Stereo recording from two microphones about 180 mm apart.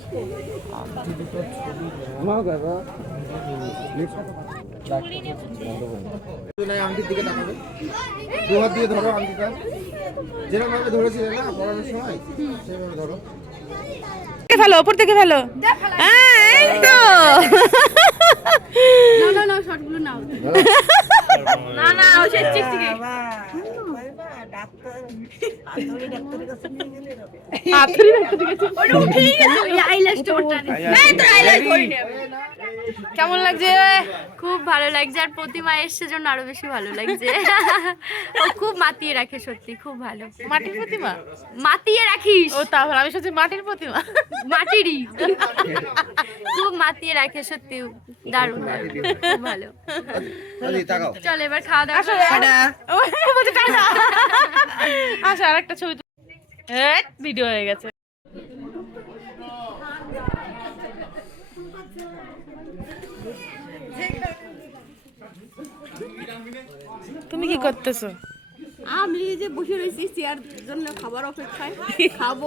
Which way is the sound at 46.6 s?
10° right (ahead or behind).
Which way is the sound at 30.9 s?
30° right (ahead or behind).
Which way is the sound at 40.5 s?
Centre (ahead or behind).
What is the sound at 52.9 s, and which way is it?
Speech, 15° left (ahead or behind).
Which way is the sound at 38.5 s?
15° right (ahead or behind).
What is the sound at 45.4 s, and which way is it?
A woman's voice, 5° left (ahead or behind).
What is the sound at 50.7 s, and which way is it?
Speech, 70° right (ahead or behind).